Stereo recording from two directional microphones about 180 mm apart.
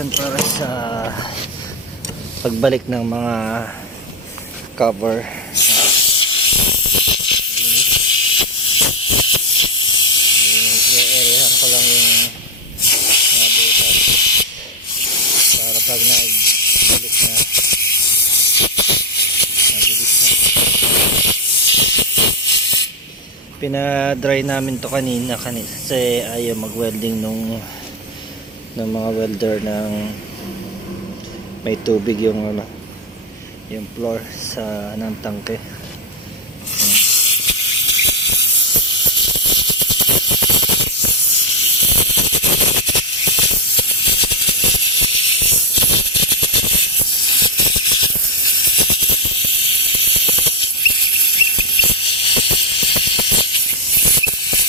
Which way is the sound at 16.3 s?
60° left (ahead or behind).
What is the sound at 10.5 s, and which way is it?
Snake, 20° left (ahead or behind).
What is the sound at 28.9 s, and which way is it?
Speech, 25° left (ahead or behind).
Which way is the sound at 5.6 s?
25° left (ahead or behind).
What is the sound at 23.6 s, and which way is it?
Speech, 10° left (ahead or behind).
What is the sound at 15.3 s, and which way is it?
Hiss, 20° left (ahead or behind).